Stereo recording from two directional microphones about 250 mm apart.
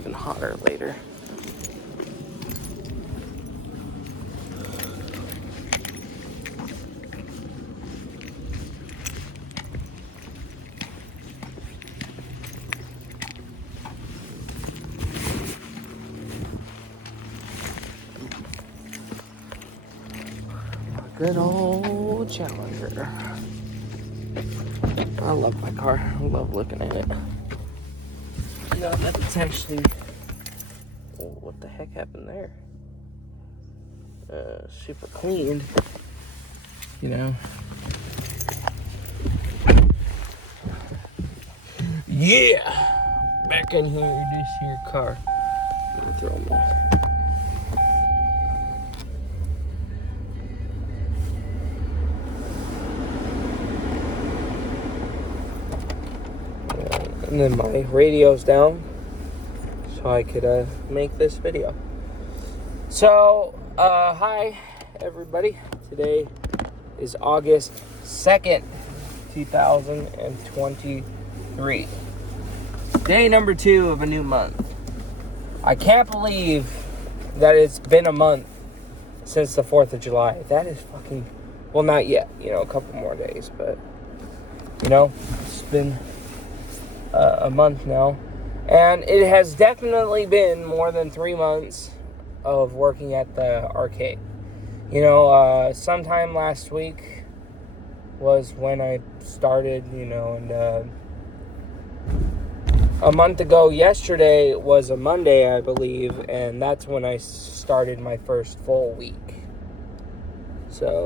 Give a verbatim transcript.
Even hotter later. Good old Challenger. I love my car. I love looking at it. You know, that's actually... Oh, what the heck happened there? Uh, super cleaned. You know. Yeah! Back in here, this here car. I'm gonna throw them off. And then my radio's down, so I could uh, make this video. So, uh, hi everybody. Today is August second, two thousand twenty-three. Day number two of a new month. I can't believe that it's been a month since the fourth of July. That is fucking, well, not yet, you know, a couple more days, but, you know, it's been Uh, a month now, and it has definitely been more than three months of working at the arcade. You know, uh, sometime last week was when I started, you know, and uh, a month ago yesterday was a Monday, I believe, and that's when I started my first full week. So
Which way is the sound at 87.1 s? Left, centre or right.
Right.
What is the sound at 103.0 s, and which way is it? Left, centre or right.
Speech, centre.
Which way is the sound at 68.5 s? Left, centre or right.
Right.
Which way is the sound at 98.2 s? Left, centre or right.
Centre.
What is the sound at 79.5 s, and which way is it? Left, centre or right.
Speech, centre.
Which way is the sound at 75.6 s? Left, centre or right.
Right.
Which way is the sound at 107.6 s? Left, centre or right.
Centre.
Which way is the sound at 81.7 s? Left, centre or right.
Centre.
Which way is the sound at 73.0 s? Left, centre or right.
Right.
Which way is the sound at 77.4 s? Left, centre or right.
Centre.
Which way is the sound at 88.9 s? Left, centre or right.
Centre.